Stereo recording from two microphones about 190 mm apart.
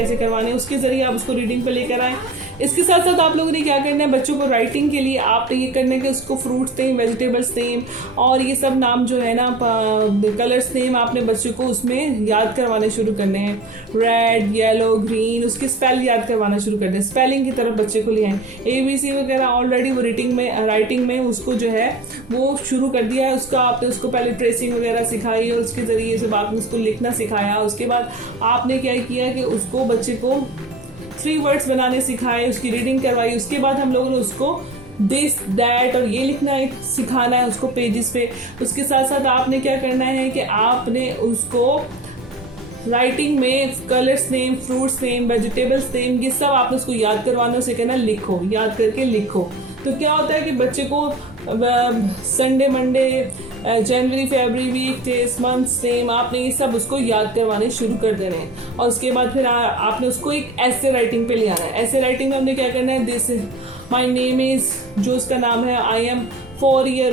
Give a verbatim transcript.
कैसे करवाने, उसके ज़रिए आप उसको रीडिंग पे लेकर आएँ। इसके साथ साथ आप लोगों ने क्या करना है, बच्चों को राइटिंग के लिए आप ये करना है कि उसको फ्रूट्स दें, वेजिटेबल्स दें और ये सब नाम जो है ना कलर्स नेम आपने बच्चों को उसमें याद करवाने शुरू करने हैं। रेड, येलो, ग्रीन, उसके स्पेल याद करवाना शुरू करते हैं। स्पेलिंग की तरफ बच्चे को ले आए। ए बी सी वगैरह ऑलरेडी वो रीडिंग में राइटिंग में उसको जो है वो शुरू कर दिया है। उसका आपने उसको पहले ट्रेसिंग वगैरह सिखाई और उसके ज़रिए से बाद में उसको लिखना सिखाया। उसके बाद आपने क्या किया कि उसको बच्चे को थ्री वर्ड्स बनाने सिखाए, उसकी रीडिंग करवाई। उसके बाद हम लोगों ने उसको दिस दैट और ये लिखना है सिखाना है उसको पेजेस पे। उसके साथ साथ आपने क्या करना है कि आपने उसको राइटिंग में colours name, fruits name, vegetables name, ये सब आपने उसको याद करवाना, उसे कहना लिखो, याद करके लिखो। तो क्या होता है कि बच्चे को संडे, मंडे, जनवरी, फरवरी, वीक डेज, मंथ्स नेम आपने ये सब उसको याद करवाने शुरू कर देने हैं। और उसके बाद फिर आ, आपने उसको एक ऐसे राइटिंग पे ले आना है। ऐसे राइटिंग में हमने क्या करना है, दिस माय नेम इज़, जो उसका नाम है, आई एम फोर ईयर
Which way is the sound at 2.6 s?
35° right (ahead or behind).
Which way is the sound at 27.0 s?
40° right (ahead or behind).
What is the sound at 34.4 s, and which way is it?
A woman's voice, 40° right (ahead or behind).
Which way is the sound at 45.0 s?
40° right (ahead or behind).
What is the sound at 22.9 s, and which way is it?
A woman's voice, 35° right (ahead or behind).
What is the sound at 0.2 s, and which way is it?
A woman's voice, 35° right (ahead or behind).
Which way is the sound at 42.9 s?
40° right (ahead or behind).